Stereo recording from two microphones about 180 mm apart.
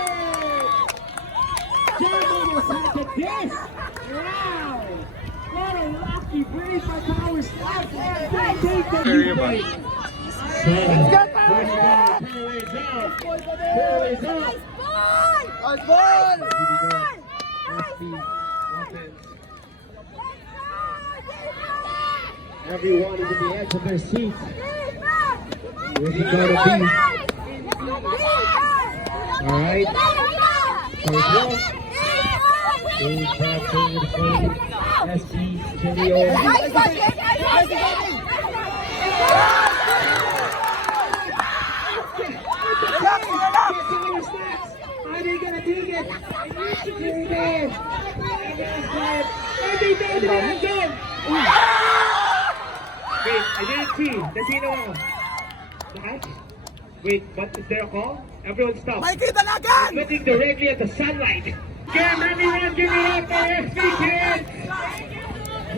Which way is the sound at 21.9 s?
20° left (ahead or behind).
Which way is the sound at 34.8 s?
35° left (ahead or behind).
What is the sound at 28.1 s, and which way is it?
Run, 20° left (ahead or behind).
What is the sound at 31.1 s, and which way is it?
A child's voice, 30° left (ahead or behind).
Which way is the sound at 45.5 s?
65° right (ahead or behind).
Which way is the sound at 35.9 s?
20° left (ahead or behind).